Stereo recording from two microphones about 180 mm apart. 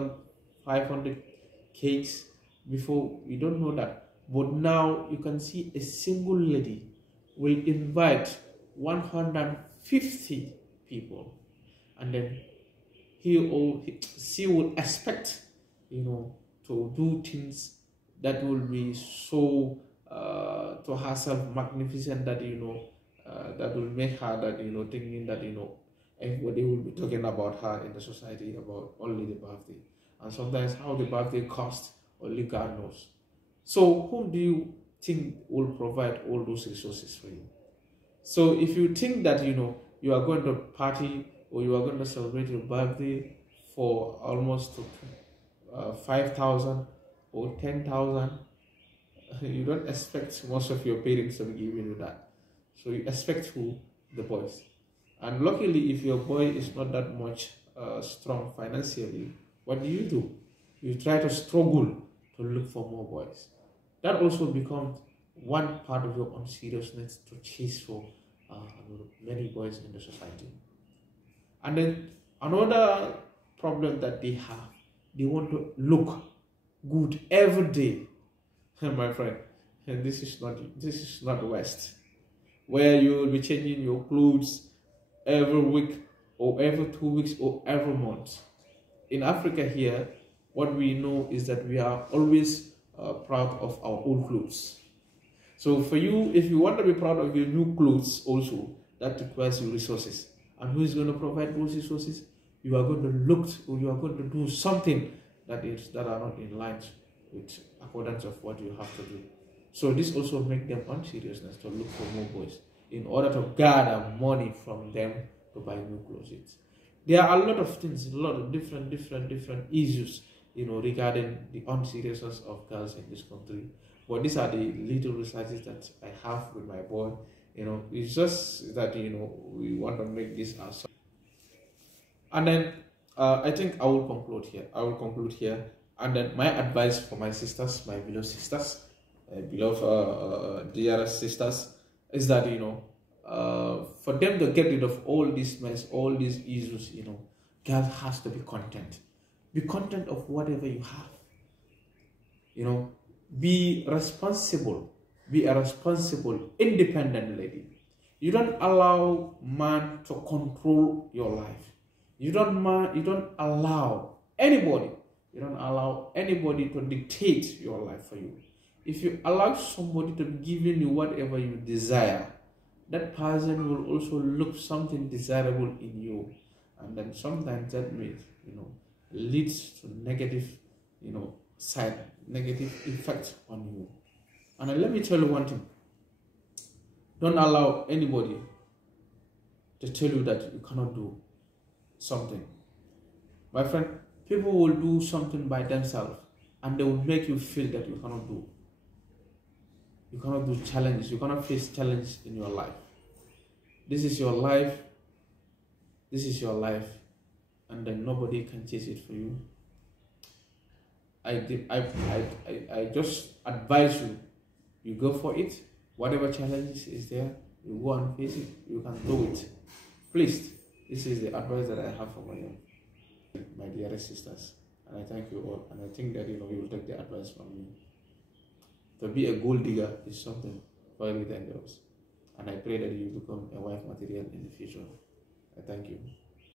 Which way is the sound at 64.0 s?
10° right (ahead or behind).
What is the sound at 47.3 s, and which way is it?
Speech, 10° right (ahead or behind).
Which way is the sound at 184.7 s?
10° right (ahead or behind).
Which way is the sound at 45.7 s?
10° right (ahead or behind).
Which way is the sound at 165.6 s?
10° right (ahead or behind).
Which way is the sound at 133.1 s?
10° right (ahead or behind).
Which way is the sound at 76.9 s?
10° right (ahead or behind).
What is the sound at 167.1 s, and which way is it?
A man's voice, 10° right (ahead or behind).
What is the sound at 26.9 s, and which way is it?
Speech, 10° right (ahead or behind).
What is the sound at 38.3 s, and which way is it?
Speech, 10° right (ahead or behind).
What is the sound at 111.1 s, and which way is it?
A man's voice, 10° right (ahead or behind).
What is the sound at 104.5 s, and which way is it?
A man's voice, 10° right (ahead or behind).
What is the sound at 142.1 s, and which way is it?
Speech, 5° right (ahead or behind).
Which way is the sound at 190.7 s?
5° right (ahead or behind).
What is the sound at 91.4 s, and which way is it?
Speech, 10° right (ahead or behind).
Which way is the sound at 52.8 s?
10° right (ahead or behind).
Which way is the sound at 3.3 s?
5° right (ahead or behind).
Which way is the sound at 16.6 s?
10° right (ahead or behind).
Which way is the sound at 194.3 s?
5° right (ahead or behind).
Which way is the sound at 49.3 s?
10° right (ahead or behind).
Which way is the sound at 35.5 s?
5° right (ahead or behind).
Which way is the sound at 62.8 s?
10° right (ahead or behind).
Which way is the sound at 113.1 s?
10° right (ahead or behind).